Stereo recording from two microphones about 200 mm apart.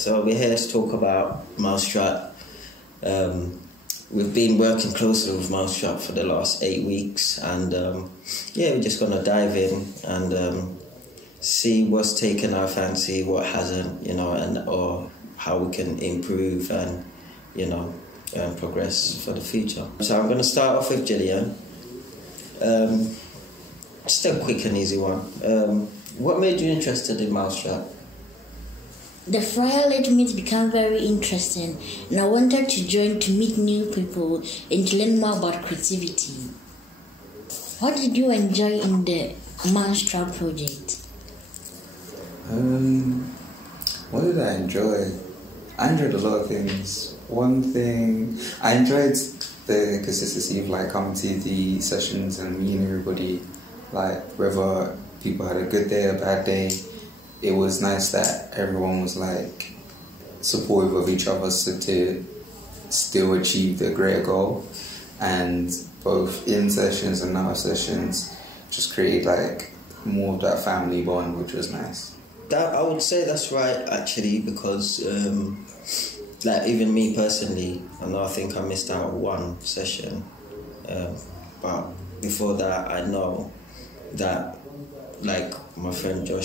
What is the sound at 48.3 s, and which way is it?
Speech, 15° right (ahead or behind).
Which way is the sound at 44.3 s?
15° right (ahead or behind).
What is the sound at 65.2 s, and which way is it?
Speech, 15° right (ahead or behind).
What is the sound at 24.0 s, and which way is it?
A woman's voice, 45° left (ahead or behind).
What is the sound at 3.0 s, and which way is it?
Speech, 40° left (ahead or behind).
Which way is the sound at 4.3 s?
40° left (ahead or behind).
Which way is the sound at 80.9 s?
40° left (ahead or behind).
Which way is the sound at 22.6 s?
40° left (ahead or behind).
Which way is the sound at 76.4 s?
40° left (ahead or behind).